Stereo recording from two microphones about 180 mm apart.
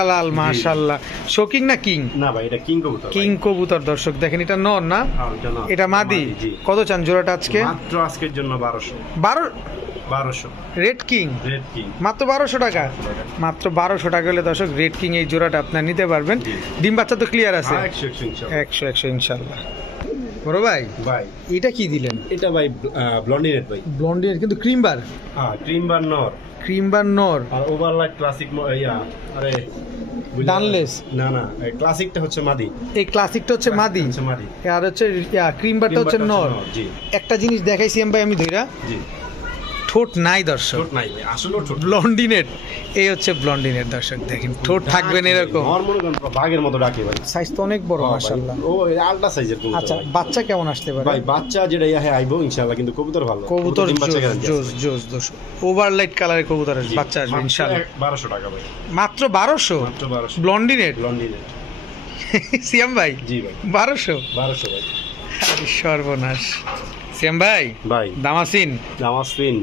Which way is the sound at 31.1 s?
70° left (ahead or behind).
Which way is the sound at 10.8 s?
15° right (ahead or behind).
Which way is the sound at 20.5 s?
15° left (ahead or behind).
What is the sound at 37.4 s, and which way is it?
Speech, 35° left (ahead or behind).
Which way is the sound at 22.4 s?
80° left.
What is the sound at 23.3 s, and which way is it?
Speech, 90° left.